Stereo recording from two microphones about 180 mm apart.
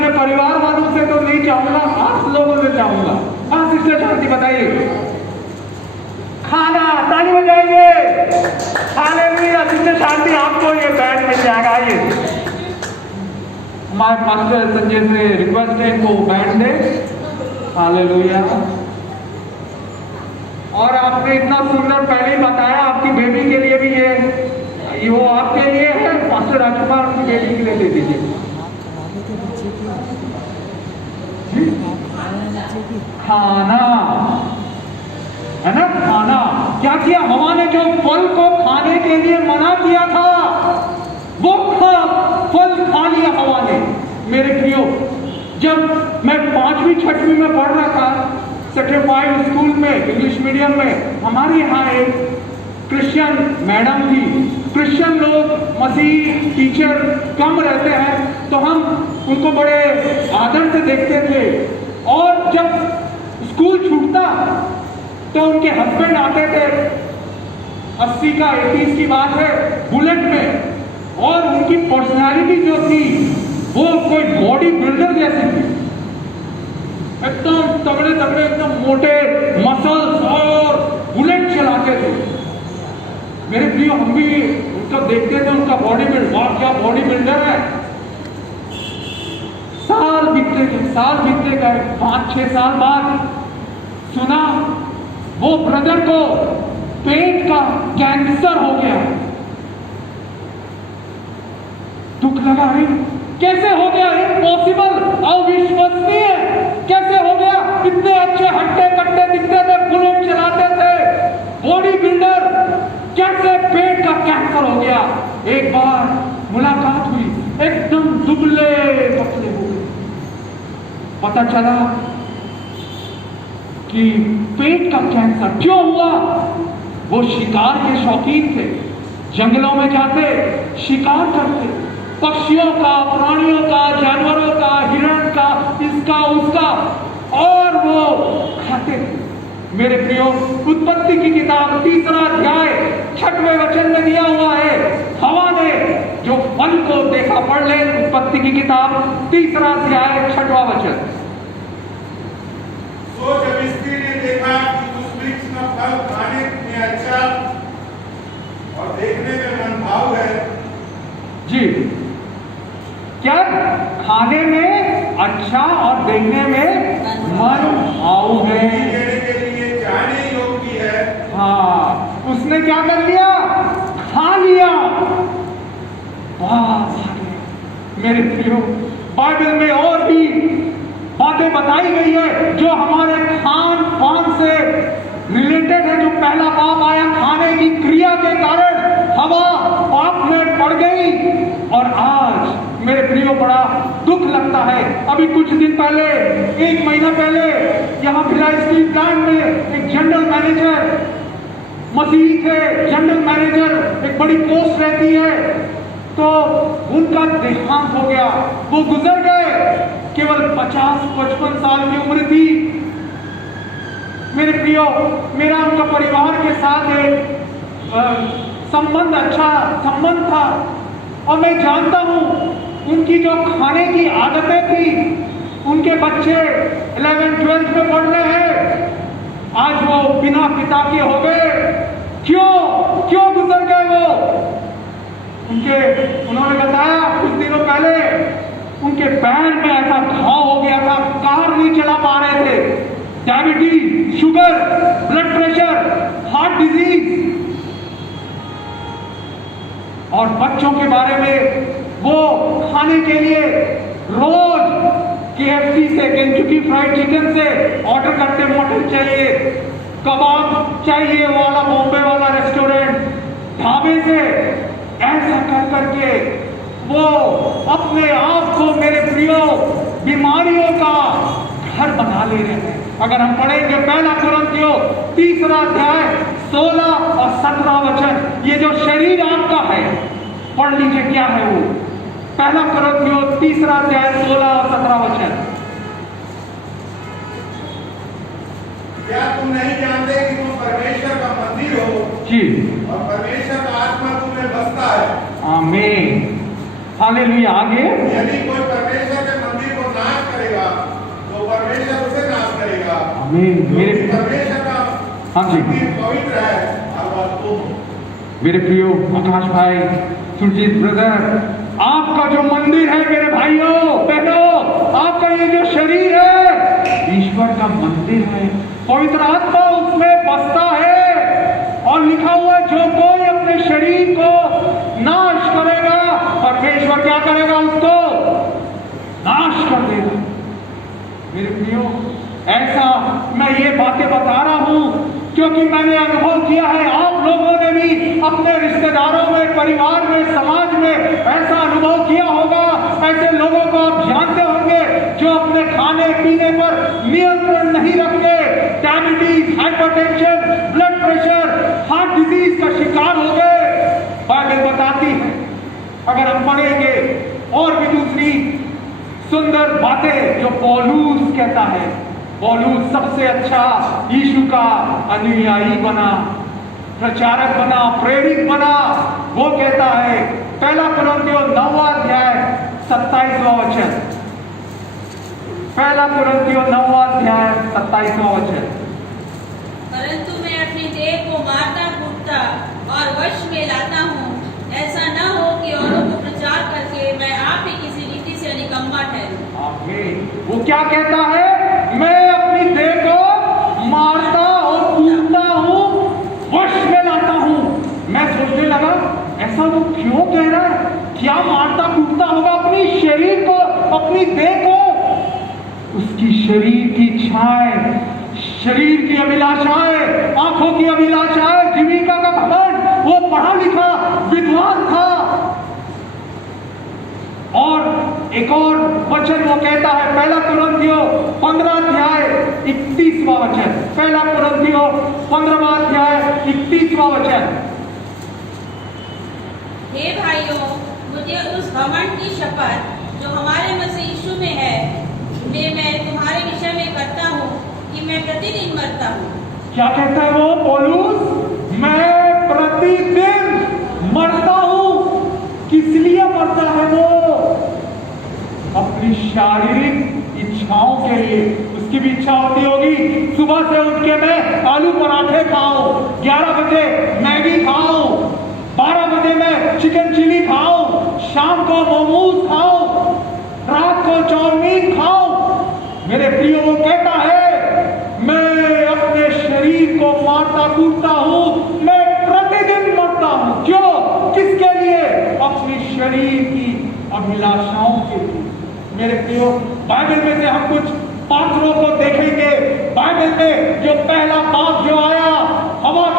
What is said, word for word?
परिवार वालों से तो नहीं चाहूंगा, आप लोगों से चाहूंगा। हाँ सिस्टर शांति बताइए। खाना ताली बजाइए। हालेलुया। सिस्टर शांति आपको ये बैंड मिल जाएगा। आइए हमारे मास्टर संजय से रिक्वेस्ट है इनको बैंड दे। हालेलुया। और आपने इतना सुंदर पहले ही बताया, आपकी बेटी के लिए भी ये वो आपके लिए है। मास्टर राजकुमार उनकी बेटी के लिए दे दीजिए। खाना है ना, खाना क्या किया हवा ने? जो फल को खाने के लिए मना किया था वो खा फल खा लिया हवा ने। मेरे प्रियो, जब मैं पांचवी छठवीं में पढ़ रहा था सर्टिफाइड स्कूल में इंग्लिश मीडियम में, हमारे यहाँ एक क्रिश्चियन मैडम थी। क्रिश्चियन लोग मसीह टीचर कम रहते हैं तो हम उनको बड़े आदर से देखते थे। और जब स्कूल छूटता तो उनके हस्बैंड आते थे, अस्सी का इक्कीस की बात है, बुलेट में, और उनकी पर्सनालिटी जो थी वो कोई बॉडी बिल्डर जैसी थी। एकदम तगड़े तगड़े एकदम मोटे मसल्स और बुलेट चलाते थे। मेरे प्रियो, हम भी उनका देखते थे, उनका बॉडी बिल्ड, वाह क्या बॉडी बिल्डर है। साल बीतते साल बीतते गए, पांच छह साल बाद सुना वो ब्रदर को पेट का कैंसर हो गया। दुख लगा, है कैसे हो गया? इम्पॉसिबल, अविश्वसनीय, कैसे हो गया? इतने अच्छे हट्टे कट्टे दिखते थे, बुलेट चलाते थे, बॉडी बिल्डर, कैसे पेट का कैंसर हो गया? एक बार मुलाकात हुई, एकदम दुबले पतले हो गए। पता चला कि पेट का कैंसर क्यों हुआ? वो शिकार के शौकीन थे, जंगलों में जाते, शिकार करते, पक्षियों का, प्राणियों का, जानवरों का, हिरण का, इसका उसका, और वो खाते थे। मेरे प्रियो, उत्पत्ति की किताब तीसरा अध्याय छठवें वचन में दिया हुआ है, हवा ने जो फल को देखा। पढ़ ले उत्पत्ति की किताब तीसरा अध्याय छठवां वचन। तो जब स्त्री ने देखा कि उस वृक्ष का फल खाने में अच्छा और देखने में मनभाव है। जी, क्या खाने में अच्छा और देखने में मनभाव है, के लिए जाने योग्य है। हाँ, उसने क्या कर लिया? खा लिया। मेरे प्रियो, बाइबल में और भी बातें बताई गई है जो हमारे खान पान से रिलेटेड है। जो पहला पाप आया खाने की क्रिया के कारण, हवा पाप में पड़ गई। और आज मेरे प्रियो बड़ा दुख लगता है, अभी कुछ दिन पहले, एक महीना पहले यहाँ भिलाई स्टील प्लांट में एक जनरल मैनेजर, मसीही थे, जनरल मैनेजर, एक बड़ी पोस्ट रहती है, तो उनका देहांत हो गया। वो गुजर गए, केवल पचास पचपन साल की उम्र थी। मेरे प्रियो, मेरा उनका परिवार के साथ एक संबंध, अच्छा संबंध था, और मैं जानता हूँ उनकी जो खाने की आदतें थी। उनके बच्चे इलेवन ट्वेल्थ में पढ़ रहे हैं, आज वो बिना पिता के हो गए। क्यों क्यों गुजर गए वो? उनके उन्होंने बताया कुछ दिनों पहले उनके पैर में ऐसा घाव हो गया था, कार नहीं चला पा रहे थे। Diabetes, sugar, blood pressure, heart disease, और बच्चों के बारे में वो खाने के लिए रोज केएफसी से, केंटकी फ्राइड चिकन से ऑर्डर करते, मटन चाहिए, कबाब चाहिए वाला बॉम्बे वाला रेस्टोरेंट, ढाबे से, ऐसा कर करके वो अपने आप को मेरे प्रियो बीमारियों का घर बना ले रहे हैं। अगर हम पढ़ेंगे पहला कुरिन्थियों तीसरा अध्याय सोलह और सत्रह वचन, ये जो शरीर आपका है, पढ़ लीजिए क्या है वो। पहला कुरिन्थियों तीसरा अध्याय सोलह और सत्रह वचन। क्या तुम नहीं जानते कि तुम परमेश्वर का मंदिर हो जी, और परमेश्वर का आत्मा तुम्हें बसता है। आमीन, हालेलुया। आगे, यदि कोई परमेश्वर के मंदिर को नाश करेगा तो परमेश्वर उसे नाश करेगा। आमीन। मेरे परमेश्वर का हाँ जी पवित्र है और वह तुम। मेरे प्रियो आकाश भाई, सुरजीत ब्रदर, आपका जो मंदिर है मेरे भाइयों बहनों, आपका ये जो शरीर है ईश्वर का मंदिर है, पवित्र आत्मा उसमें बसता है। और लिखा हुआ जो कोई अपने शरीर को नाश करेगा परमेश्वर क्या करेगा, उसको नाश कर देगा। मेरे प्रियो, ऐसा मैं ये बातें बता रहा हूं क्योंकि मैंने अनुभव किया है, आप लोगों ने भी अपने रिश्तेदारों में, परिवार में, समाज में ऐसा अनुभव किया होगा। ऐसे लोगों को आप जानते होंगे जो अपने खाने पीने पर नियंत्रण नहीं रखते, diabetes, hypertension, blood pressure, heart disease का शिकार हो गए। बाइबल बताती है, अगर हम पढ़ेंगे और भी दूसरी सुंदर बातें जो पौलुस कहता है, पौलुस सबसे अच्छा यीशु का अनुयायी बना, प्रचारक बना, प्रेरित बना। वो कहता है पहला कुरिन्थियों नौवां अध्याय सत्ताईसवां वचन, पहला कुरिन्थियों नौवां अध्याय सत्ताईसवां वचन। परंतु मैं अपनी देह को मारता कूटता और वश में लाता हूँ, ऐसा न हो कि औरों को प्रचार करके मैं आप ही किसी रीति से निकम्मा ठहरूं। वो क्या कहता है, मैं अपनी देह को मारता और कूटता हूँ, वश में लाता हूँ। मैं सोचने लगा ऐसा वो क्यों कह रहा है, क्या मारता कूटता होगा अपनी शरीर को, अपनी देह को। उसकी शरीर की इच्छाएं, शरीर की अभिलाषाएं, आंखों की अभिलाषाएं, जीविका का घमंड। वो पढ़ा लिखा विद्वान था। और एक और वचन वो कहता है, पहला कुरिन्थियों पंद्रह अध्याय इकतीसवां वचन, पहला कुरिन्थियों पंद्रहवां अध्याय इकतीसवां वचन। हे भाइयों, मुझे उस घमंड की शपथ जो हमारे मसीह यीशु में है, में मैं तुम्हारे विषय में करता हूँ कि मैं प्रतिदिन मरता हूँ। क्या कहता है वो पौलुस, मैं प्रतिदिन मरता हूँ। किस लिए मरता है वो? अपनी शारीरिक इच्छाओं के लिए। उसकी भी इच्छा होती होगी सुबह से उठ के मैं आलू पराठे खाऊं, ग्यारह बजे मैगी खाऊं, बारह बजे मैं चिकन चिली खाऊं, शाम को मोमोज खाऊं, रात को चाउमीन खाऊं। मेरे प्रियो, वो कहता है मैं अपने शरीर को मारता कूटता हूं, मैं प्रतिदिन मरता हूं। क्यों? किसके लिए? अपनी शरीर की अभिलाषाओं के लिए। मेरे प्रियो, बाइबल में से हम कुछ पात्रों को देखेंगे। बाइबल में जो पहला पाप जो आया हवा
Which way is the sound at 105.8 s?
35° left (ahead or behind).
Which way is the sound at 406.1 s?
35° left (ahead or behind).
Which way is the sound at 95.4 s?
30° left (ahead or behind).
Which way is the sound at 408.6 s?
35° left (ahead or behind).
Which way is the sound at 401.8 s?
35° left (ahead or behind).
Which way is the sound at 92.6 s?
35° left (ahead or behind).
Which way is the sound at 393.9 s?
35° left (ahead or behind).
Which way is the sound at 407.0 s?
35° left (ahead or behind).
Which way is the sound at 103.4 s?
35° left (ahead or behind).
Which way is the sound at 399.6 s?
35° left (ahead or behind).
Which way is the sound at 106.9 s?
35° left (ahead or behind).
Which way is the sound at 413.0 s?
35° left (ahead or behind).